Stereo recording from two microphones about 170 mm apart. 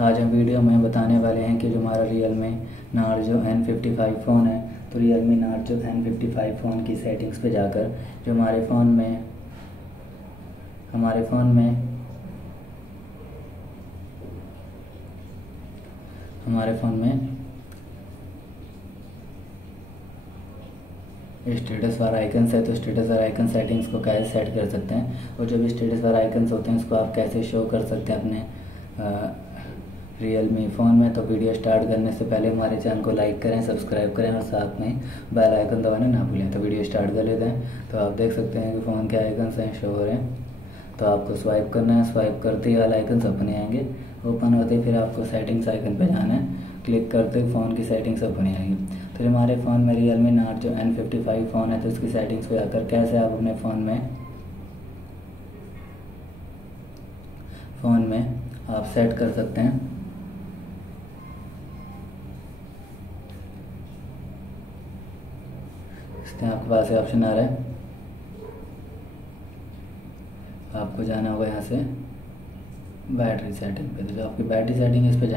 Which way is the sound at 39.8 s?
55° left (ahead or behind).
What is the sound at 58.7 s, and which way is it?
A man's voice, 45° left (ahead or behind).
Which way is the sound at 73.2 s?
45° left (ahead or behind).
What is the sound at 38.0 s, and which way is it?
Speech, 50° left (ahead or behind).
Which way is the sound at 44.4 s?
45° left (ahead or behind).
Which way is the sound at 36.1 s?
50° left (ahead or behind).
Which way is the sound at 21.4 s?
45° left (ahead or behind).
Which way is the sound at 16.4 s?
45° left (ahead or behind).